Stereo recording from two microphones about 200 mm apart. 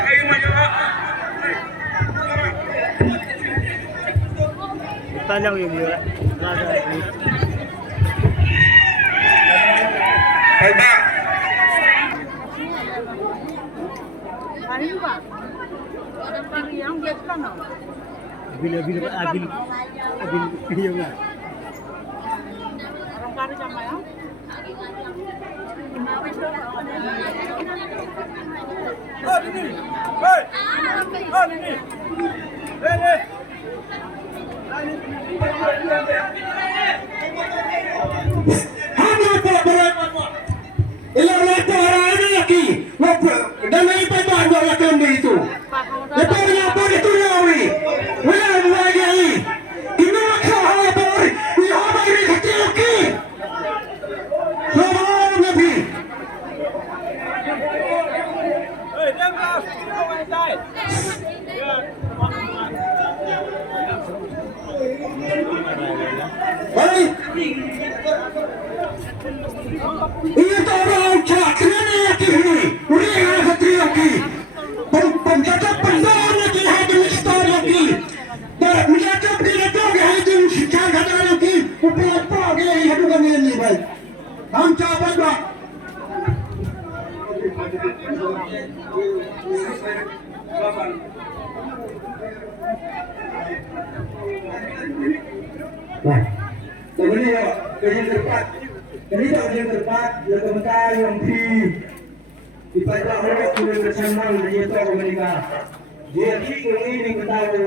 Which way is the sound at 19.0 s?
10° left (ahead or behind).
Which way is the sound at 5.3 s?
5° right (ahead or behind).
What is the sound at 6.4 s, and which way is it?
A man's voice, 20° right (ahead or behind).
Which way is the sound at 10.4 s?
50° right (ahead or behind).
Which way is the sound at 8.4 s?
35° right (ahead or behind).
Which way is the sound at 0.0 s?
60° right (ahead or behind).